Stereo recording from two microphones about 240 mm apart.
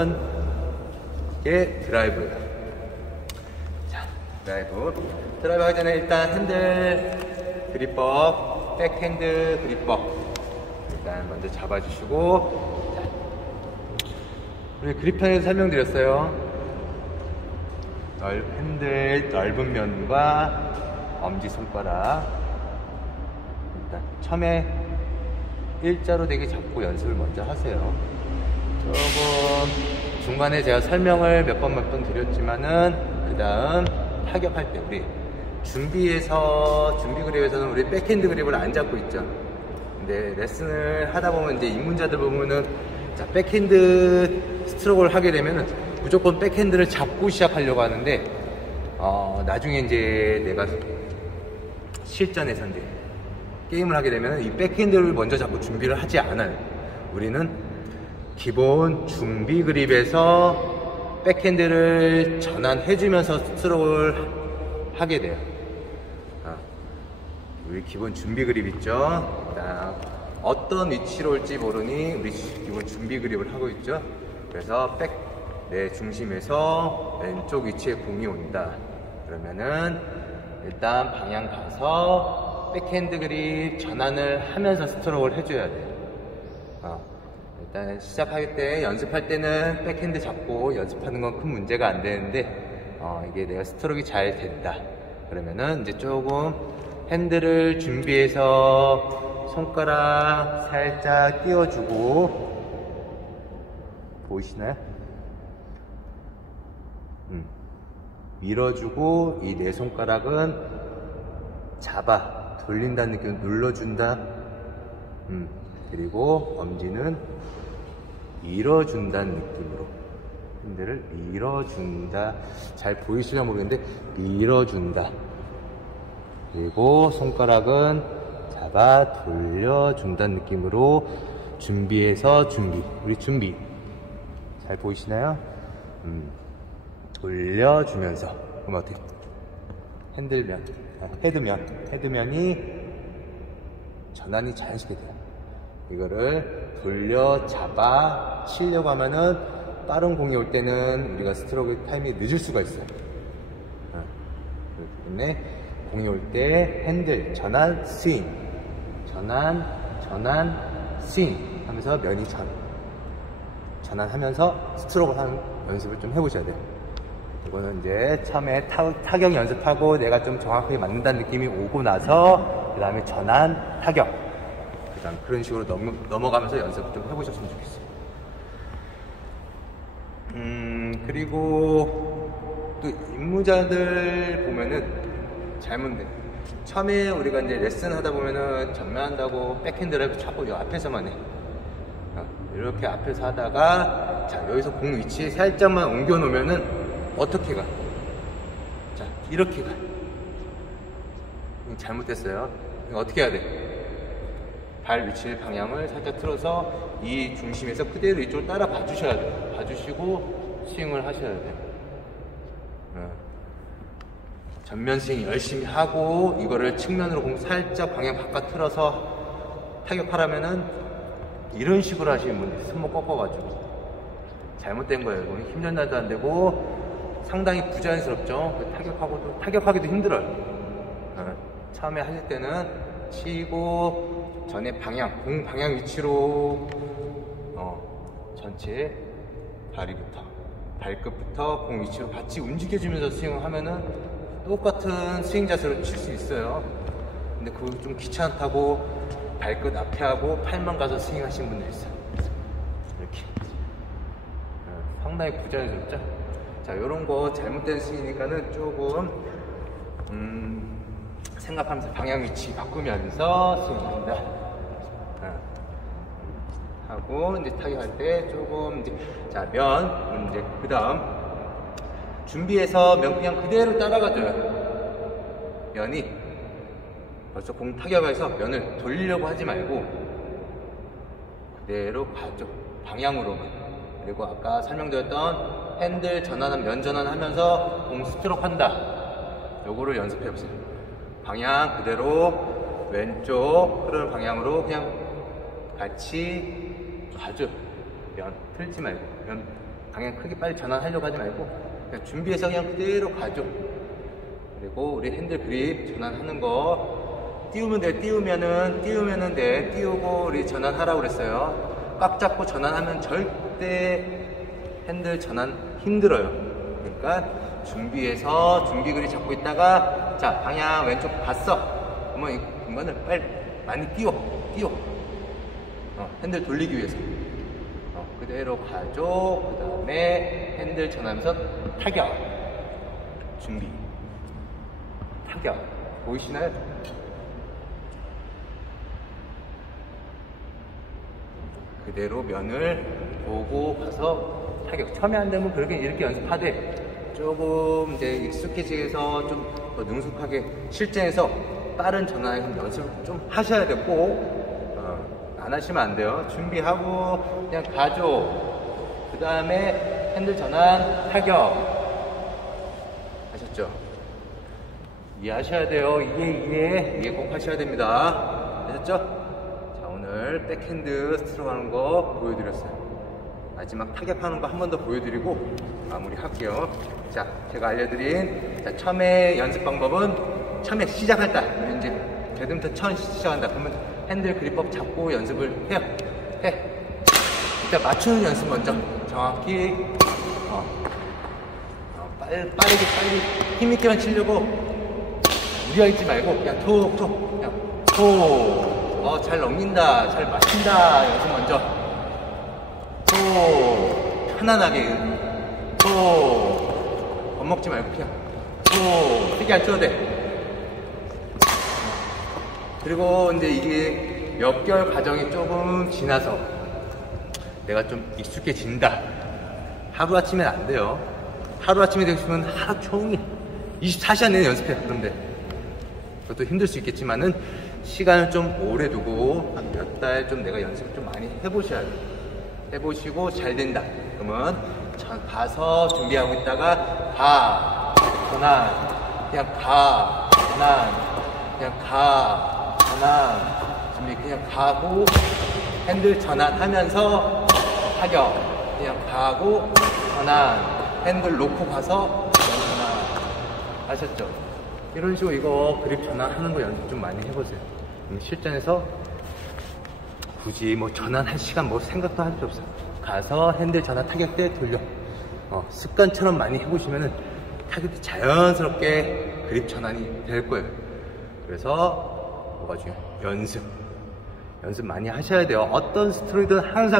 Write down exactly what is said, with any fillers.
예, 드라이브. 자, 드라이브. 드라이브 하기 전에 일단 핸들 그립법, 백핸드 그립법 일단 먼저 잡아주시고, 자, 우리 그립편에서 설명드렸어요. 넓, 핸들 넓은 면과 엄지손가락 일단 처음에 일자로 되게 잡고 연습을 먼저 하세요. 조금 중간에 제가 설명을 몇 번 몇 번 드렸지만은 그 다음 타격할 때 우리 준비해서 준비 그립에서는 우리 백핸드 그립을 안 잡고 있죠. 근데 레슨을 하다 보면 이제 입문자들 보면은 자, 백핸드 스트로크를 하게 되면은 무조건 백핸드를 잡고 시작하려고 하는데 어, 나중에 이제 내가 실전에서 이제 게임을 하게 되면 이 백핸드를 먼저 잡고 준비를 하지 않아요. 우리는 기본 준비 그립에서 백핸드를 전환해주면서 스트로크를 하게 돼요. 어, 우리 기본 준비 그립 있죠? 딱 어떤 위치로 올지 모르니 우리 기본 준비 그립을 하고 있죠? 그래서 백, 내 중심에서 왼쪽 위치에 공이 온다. 그러면은 일단 방향 봐서 백핸드 그립 전환을 하면서 스트로크를 해줘야 돼요. 어, 일단 시작할 때, 연습할 때는 백핸드 잡고 연습하는 건 큰 문제가 안 되는데 어, 이게 내가 스트로크가 잘 된다. 그러면은 이제 조금 핸들을 준비해서 손가락 살짝 띄워주고, 보이시나요? 음. 밀어주고 이 네 손가락은 잡아 돌린다는 느낌으로 눌러준다. 음. 그리고 엄지는 밀어준다는 느낌으로 핸들을 밀어준다. 잘 보이시려나 모르겠는데 밀어준다. 그리고 손가락은 잡아 돌려준다는 느낌으로 준비해서 준비. 우리 준비 잘 보이시나요? 음. 돌려주면서. 그럼 어떻게? 핸들면, 아, 헤드면, 헤드면이 전환이 자연스럽게 돼요. 이거를 돌려 잡아 치려고 하면은 빠른 공이 올 때는 우리가 스트로크 타임이 늦을 수가 있어요. 어. 그렇기 때문에 공이 올 때 핸들 전환 스윙, 전환 전환 스윙 하면서 면이 전 전환하면서 스트로크를 하는 연습을 좀 해보셔야 돼요. 이거는 이제 처음에 타, 타격 연습하고 내가 좀 정확하게 맞는다는 느낌이 오고 나서 그 다음에 전환 타격, 그 다음 그런 식으로 넘, 넘어가면서 연습을 좀 해보셨으면 좋겠어요. 음 그리고 또 입문자들 보면은 잘못돼. 처음에 우리가 이제 레슨 하다 보면은 전면한다고 백핸드를 자꾸 요 앞에서만 해. 어, 이렇게 앞에서 하다가 자 여기서 공 위치에 살짝만 옮겨 놓으면은 어떻게 가? 자 이렇게 가. 잘못됐어요. 어떻게 해야 돼? 발 위치 방향을 살짝 틀어서 이 중심에서 그대로 이쪽을 따라 봐주셔야 돼요. 봐주시고 스윙을 하셔야 돼요. 어. 전면 스윙 열심히 하고 이거를 측면으로 공 살짝 방향 바깥 틀어서 타격하라면은 이런 식으로 하시는 분들 손목 꺾어가지고 잘못된 거예요. 이거 힘 전달도 안 되고 상당히 부자연스럽죠. 타격하고도 타격하기도 힘들어요. 어. 처음에 하실 때는 치고 전에 방향 공 방향 위치로 어, 전체 다리부터 발끝부터 공 위치로 같이 움직여주면서 스윙을 하면은 똑같은 스윙 자세로 칠 수 있어요. 근데 그거 좀 귀찮다고 발끝 앞에 하고 팔만 가서 스윙 하시는 분들 있어요. 이렇게 상당히 부자연스럽죠? 자, 요런 거 잘못된 스윙이니까는 조금 음, 생각하면서 방향 위치 바꾸면서 스윙합니다. 하고 이제 타격할 때 조금 이제 자, 면 이제 그 다음 준비해서 면 그냥 그대로 따라가줘요. 면이 벌써 공 타격해서 면을 돌리려고 하지 말고 그대로 가죠. 방향으로만. 그리고 아까 설명드렸던 핸들 전환, 면 전환하면서 공 스트로크 한다. 요거를 연습해보세요. 방향 그대로 왼쪽 흐르는 방향으로 그냥 같이 가죠. 면 틀지 말고, 면 방향 크게 빨리 전환하려고 하지 말고 그냥 준비해서 그냥 그대로 가죠. 그리고 우리 핸들 그립 전환하는 거 띄우면 돼요. 띄우면은 띄우면은 돼. 띄우고 우리 전환하라고 그랬어요. 꽉 잡고 전환하면 절대 핸들 전환 힘들어요. 그러니까 준비해서 준비 그립 잡고 있다가 자, 방향 왼쪽 봤어. 그러면 이 공간을 빨리 많이 띄워 띄워 어, 핸들 돌리기 위해서 어, 그대로 가죠. 그 다음에 핸들 전환하면서 타격 준비 타격 보이시나요? 그대로 면을 보고 가서 타격. 처음에 안 되면 그렇게 이렇게 연습하되 조금 이제 익숙해지면서 좀 더 능숙하게 실전에서 빠른 전환에 연습을 좀 하셔야 되고 어, 안 하시면 안 돼요. 준비하고 그냥 가죠. 그 다음에 핸들 전환 타격 하셨죠? 이해하셔야 돼요. 이해 이해 이해 꼭 하셔야 됩니다. 아셨죠? 자, 오늘 백핸드 스트로크 하는 거 보여드렸어요. 마지막 타격하는 거 한 번 더 보여드리고 마무리 할게요. 자, 제가 알려드린 자, 처음에 연습 방법은 처음에 시작할 때 이제 배드민턴 처음 시작한다 그러면 핸들 그립법 잡고 연습을 해요. 해. 일단 맞추는 연습 먼저 정확히 어, 어, 빨리, 빠르게 빨리 힘있게만 치려고 무리하지 말고 그냥 톡톡 그냥 톡 어, 잘 넘긴다 잘 맞춘다 연습 먼저 톡 편안하게 톡 겁먹지 말고 그냥 톡 세게 안 쳐도 돼. 그리고 이제 이게 몇 개월 과정이 조금 지나서 내가 좀 익숙해진다. 하루아침엔 안 돼요. 하루아침에 되시면 하루 종일 이십사 시간 내내 연습해요. 그런데 그것도 힘들 수 있겠지만은 시간을 좀 오래 두고 한 몇 달 좀 내가 연습을 좀 많이 해보셔야 돼요. 해보시고 잘 된다. 그러면 가서 준비하고 있다가 가, 전환, 그냥 가, 전환, 그냥 가, 전환, 준비 그냥 가고 핸들 전환하면서 타격, 그냥 가고 전환, 핸들 놓고 가서 전환. 아셨죠? 이런 식으로 이거 그립 전환하는 거 연습 좀 많이 해보세요. 실전에서 굳이 뭐 전환할 시간 뭐 생각도 할 필요 없어요. 가서 핸들 전환 타격 때 돌려. 어, 습관처럼 많이 해보시면은 타격이 자연스럽게 그립 전환이 될 거예요. 그래서 뭐가 중요해요? 연습. 연습 많이 하셔야 돼요. 어떤 스트로크든 항상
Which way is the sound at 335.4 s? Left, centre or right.
Centre.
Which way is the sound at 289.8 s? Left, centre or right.
Centre.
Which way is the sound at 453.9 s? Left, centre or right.
Centre.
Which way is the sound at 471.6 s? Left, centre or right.
Centre.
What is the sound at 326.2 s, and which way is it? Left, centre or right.
A man's voice, centre.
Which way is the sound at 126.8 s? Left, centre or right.
Right.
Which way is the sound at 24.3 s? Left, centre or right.
Centre.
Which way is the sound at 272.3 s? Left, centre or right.
Centre.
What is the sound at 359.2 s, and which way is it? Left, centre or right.
A man's voice, centre.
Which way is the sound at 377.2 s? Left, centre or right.
Centre.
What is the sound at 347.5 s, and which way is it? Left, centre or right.
Mantra, centre.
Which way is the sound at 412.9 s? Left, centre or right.
Centre.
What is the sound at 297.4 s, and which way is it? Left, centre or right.
A man's voice, centre.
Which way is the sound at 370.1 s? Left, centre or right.
Centre.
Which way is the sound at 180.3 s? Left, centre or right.
Centre.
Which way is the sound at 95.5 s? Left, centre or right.
Centre.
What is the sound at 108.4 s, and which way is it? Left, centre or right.
A man's voice, centre.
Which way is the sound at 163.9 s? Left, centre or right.
Centre.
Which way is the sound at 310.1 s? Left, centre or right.
Centre.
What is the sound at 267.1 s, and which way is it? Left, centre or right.
A man's voice, centre.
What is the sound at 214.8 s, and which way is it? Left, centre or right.
A man's voice, centre.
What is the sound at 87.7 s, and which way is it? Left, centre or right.
A man's voice, centre.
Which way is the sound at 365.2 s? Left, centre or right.
Centre.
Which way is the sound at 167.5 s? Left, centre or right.
Centre.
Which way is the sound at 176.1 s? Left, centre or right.
Centre.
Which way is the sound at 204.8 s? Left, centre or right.
Centre.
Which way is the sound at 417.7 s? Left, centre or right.
Centre.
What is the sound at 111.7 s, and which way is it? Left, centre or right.
A man's voice, centre.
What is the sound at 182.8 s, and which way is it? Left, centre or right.
A man's voice, centre.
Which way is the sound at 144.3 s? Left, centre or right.
Centre.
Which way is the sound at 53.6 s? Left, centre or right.
Centre.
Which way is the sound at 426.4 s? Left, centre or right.
Centre.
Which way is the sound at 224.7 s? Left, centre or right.
Centre.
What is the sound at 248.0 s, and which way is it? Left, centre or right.
A man's voice, centre.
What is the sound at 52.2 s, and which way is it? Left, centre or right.
A man's voice, centre.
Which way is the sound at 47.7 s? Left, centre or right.
Centre.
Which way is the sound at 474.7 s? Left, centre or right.
Centre.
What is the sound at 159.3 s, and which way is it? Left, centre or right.
A man's voice, centre.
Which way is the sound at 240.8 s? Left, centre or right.
Centre.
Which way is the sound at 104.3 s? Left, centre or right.
Centre.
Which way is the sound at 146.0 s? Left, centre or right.
Centre.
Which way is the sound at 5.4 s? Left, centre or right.
Centre.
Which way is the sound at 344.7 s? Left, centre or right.
Centre.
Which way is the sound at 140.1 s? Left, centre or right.
Centre.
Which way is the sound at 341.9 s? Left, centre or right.
Centre.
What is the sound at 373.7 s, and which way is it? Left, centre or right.
A man's voice, centre.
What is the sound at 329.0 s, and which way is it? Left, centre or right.
A man's voice, centre.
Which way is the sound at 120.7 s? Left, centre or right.
Centre.